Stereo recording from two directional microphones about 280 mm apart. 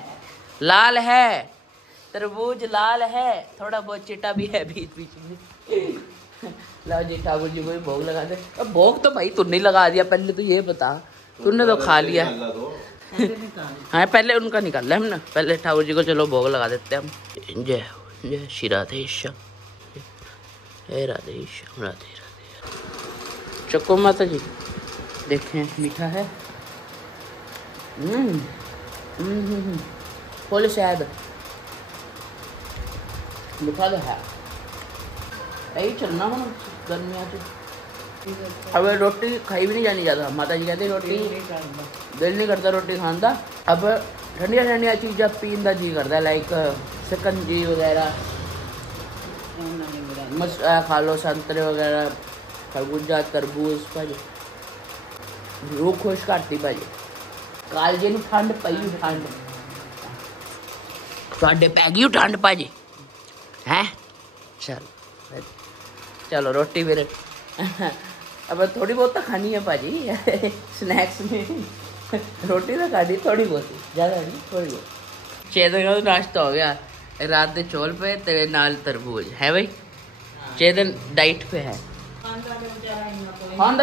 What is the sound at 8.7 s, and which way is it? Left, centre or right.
Speech, right.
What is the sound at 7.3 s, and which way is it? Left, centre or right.
Speech, centre.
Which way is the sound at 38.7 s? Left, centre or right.
Centre.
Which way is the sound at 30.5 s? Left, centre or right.
Centre.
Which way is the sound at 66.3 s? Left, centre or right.
Centre.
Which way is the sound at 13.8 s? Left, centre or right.
Centre.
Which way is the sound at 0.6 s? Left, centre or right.
Centre.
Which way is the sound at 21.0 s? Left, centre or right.
Centre.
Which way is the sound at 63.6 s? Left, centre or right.
Centre.